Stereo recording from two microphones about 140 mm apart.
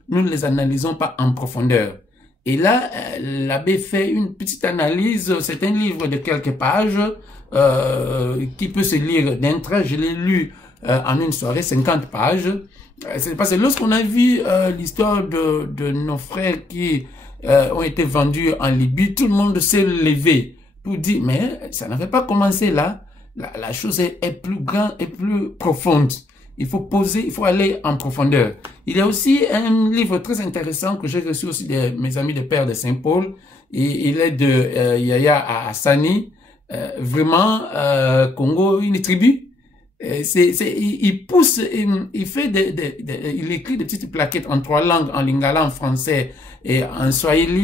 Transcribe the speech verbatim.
nous ne les analysons pas en profondeur. Et là, l'abbé fait une petite analyse, c'est un livre de quelques pages euh, qui peut se lire d'un trait. Je l'ai lu euh, en une soirée, cinquante pages. C'est parce que lorsqu'on a vu euh, l'histoire de, de nos frères qui euh, ont été vendus en Libye, tout le monde s'est levé pour dire, mais ça n'avait pas commencé là. La, la chose est, est plus grande et plus profonde. Il faut poser, il faut aller en profondeur. Il y a aussi un livre très intéressant que j'ai reçu aussi de mes amis de Père de Saint-Paul. Et il est de euh, Yaya Hassani. Euh, vraiment, euh, Congo, une tribu. C'est, c'est, il, il pousse, il, il fait des, des, des, il écrit des petites plaquettes en trois langues, en lingala, en français et en swahili.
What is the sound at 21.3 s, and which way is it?
Speech, 15° left (ahead or behind).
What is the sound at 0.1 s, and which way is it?
Speech, 20° left (ahead or behind).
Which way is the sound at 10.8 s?
20° left (ahead or behind).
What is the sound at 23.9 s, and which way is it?
Speech, 20° left (ahead or behind).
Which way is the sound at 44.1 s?
20° left (ahead or behind).